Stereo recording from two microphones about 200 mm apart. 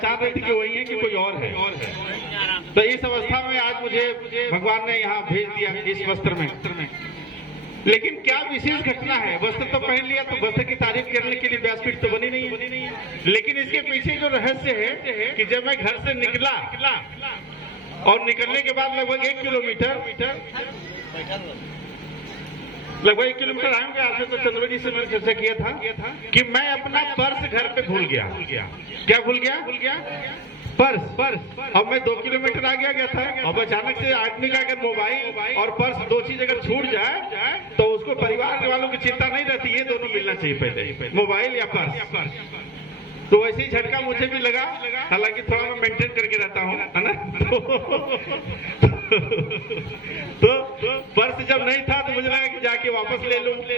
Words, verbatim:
रही थी कि वही है कि कोई और है। तो इस अवस्था में आज मुझे भगवान ने यहाँ भेज दिया इस वस्त्र में। लेकिन क्या विशेष घटना है? वस्त्र तो पहन लिया, तो वस्त्र की तारीफ करने के लिए व्यासपीठ तो बनी नहीं है। लेकिन इसके पीछे जो रहस्य है कि जब मैं घर से निकला और निकलने के बाद लगभग एक किलोमीटर लगभग एक किलोमीटर आएंगे आपसे, तो चंद्रवती से मैंने चर्चा किया था कि मैं अपना पर्स घर पे भूल गया। क्या भूल गया? भूल गया पर्स पर्स अब मैं दो किलोमीटर आगे आ गया था। अब अचानक से आदमी का अगर मोबाइल और पर्स दो चीज अगर छूट जाए तो उसको परिवार वालों की चिंता नहीं रहती, ये दोनों मिलना चाहिए पहले, मोबाइल या पर्स। तो वैसे ही झटका मुझे भी लगा, हालांकि थोड़ा मैं मेंटेन करके रहता हूँ, है ना। तो, तो पर्स जब नहीं था तो मुझे लगा कि जाके वापस ले लूं।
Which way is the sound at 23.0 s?
60° left (ahead or behind).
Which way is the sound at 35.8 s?
60° left (ahead or behind).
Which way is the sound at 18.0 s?
60° left (ahead or behind).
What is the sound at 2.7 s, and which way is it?
A man's voice, 60° left (ahead or behind).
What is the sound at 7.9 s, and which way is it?
A man's voice, 55° left (ahead or behind).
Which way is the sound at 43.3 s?
60° left (ahead or behind).